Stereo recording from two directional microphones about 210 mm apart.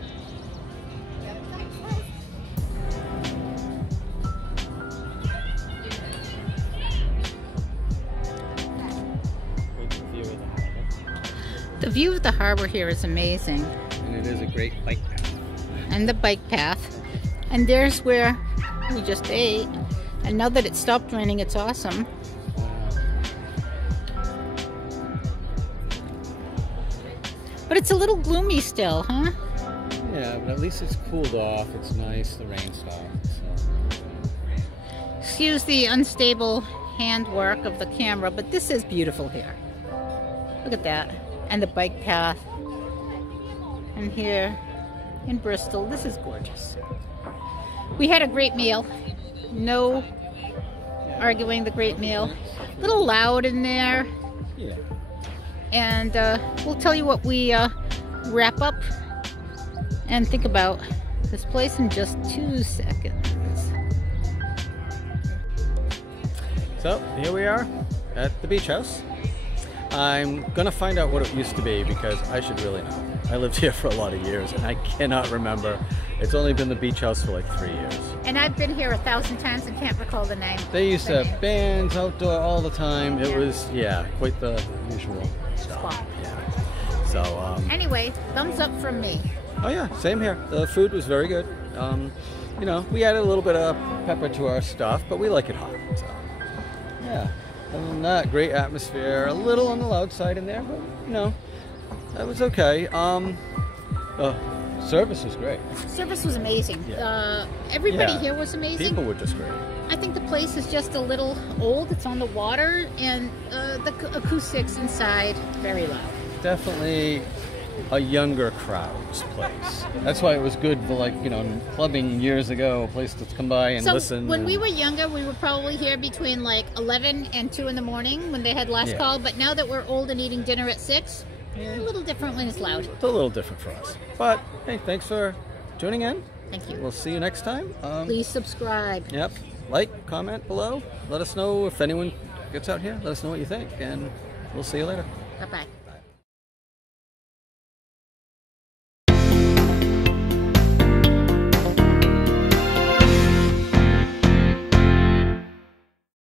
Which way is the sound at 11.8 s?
5° right (ahead or behind).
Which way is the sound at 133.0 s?
5° right (ahead or behind).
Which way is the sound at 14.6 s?
Centre (ahead or behind).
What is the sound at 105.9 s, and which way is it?
Speech, 10° left (ahead or behind).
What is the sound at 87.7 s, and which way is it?
Speech, 10° left (ahead or behind).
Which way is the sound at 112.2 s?
15° left (ahead or behind).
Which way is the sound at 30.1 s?
45° right (ahead or behind).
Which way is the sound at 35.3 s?
5° left (ahead or behind).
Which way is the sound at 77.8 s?
5° left (ahead or behind).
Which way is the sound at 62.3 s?
5° left (ahead or behind).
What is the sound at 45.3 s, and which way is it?
Speech, 10° left (ahead or behind).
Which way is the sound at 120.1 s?
Centre (ahead or behind).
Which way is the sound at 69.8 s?
5° right (ahead or behind).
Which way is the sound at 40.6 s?
10° left (ahead or behind).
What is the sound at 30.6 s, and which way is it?
Speech, 45° right (ahead or behind).